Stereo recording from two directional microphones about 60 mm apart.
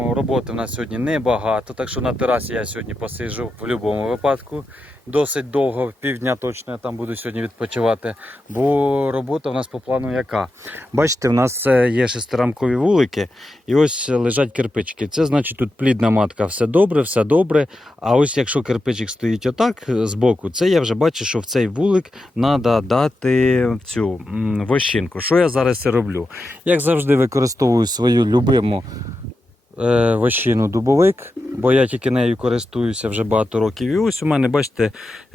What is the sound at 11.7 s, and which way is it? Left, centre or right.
Speech, right.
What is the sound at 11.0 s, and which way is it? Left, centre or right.
Speech, right.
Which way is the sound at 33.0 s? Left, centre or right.
Right.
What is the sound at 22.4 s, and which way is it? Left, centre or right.
Speech, centre.